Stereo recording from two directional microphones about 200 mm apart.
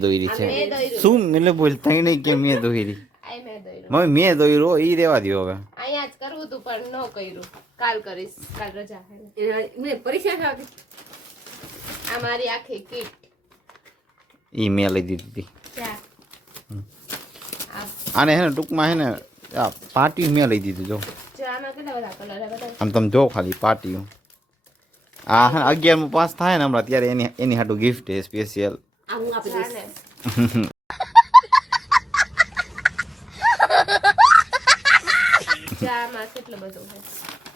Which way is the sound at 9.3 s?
60° right (ahead or behind).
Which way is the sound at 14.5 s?
5° left (ahead or behind).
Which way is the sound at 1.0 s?
40° right (ahead or behind).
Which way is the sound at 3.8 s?
10° right (ahead or behind).